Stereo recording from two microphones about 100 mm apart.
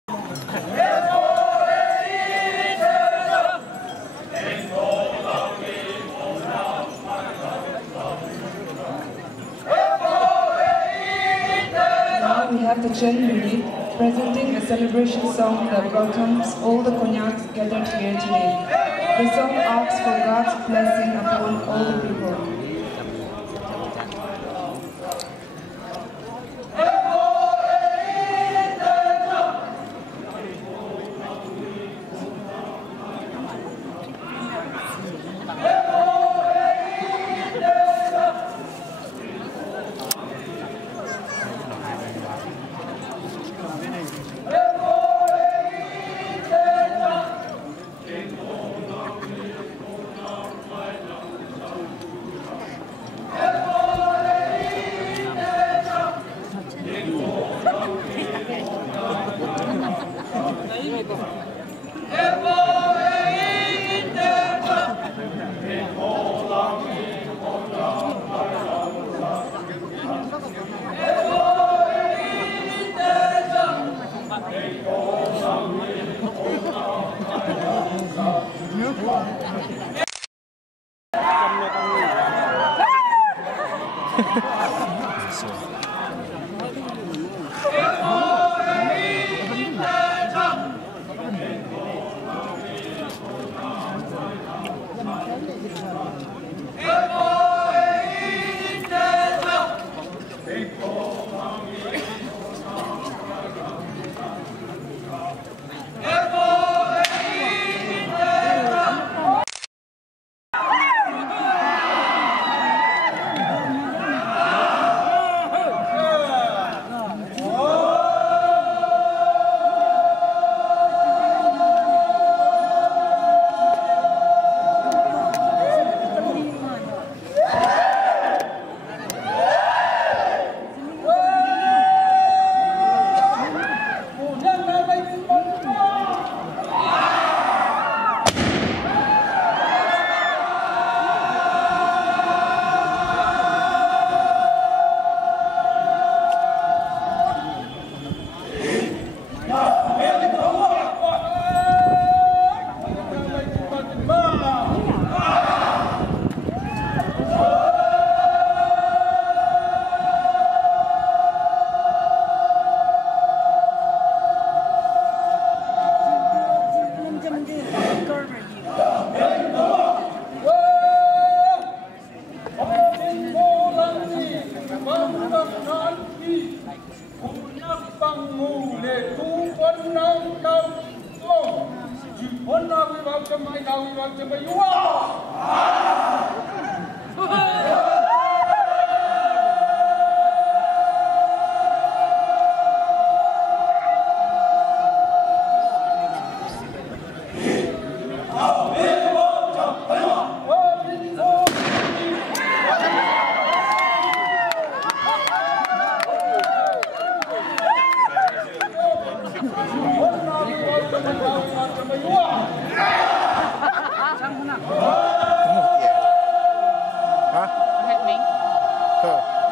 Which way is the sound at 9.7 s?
15° left (ahead or behind).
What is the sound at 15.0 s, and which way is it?
A man's voice, 5° right (ahead or behind).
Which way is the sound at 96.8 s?
Centre (ahead or behind).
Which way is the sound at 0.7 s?
15° left (ahead or behind).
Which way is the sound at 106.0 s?
Centre (ahead or behind).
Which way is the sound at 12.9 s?
10° right (ahead or behind).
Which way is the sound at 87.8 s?
Centre (ahead or behind).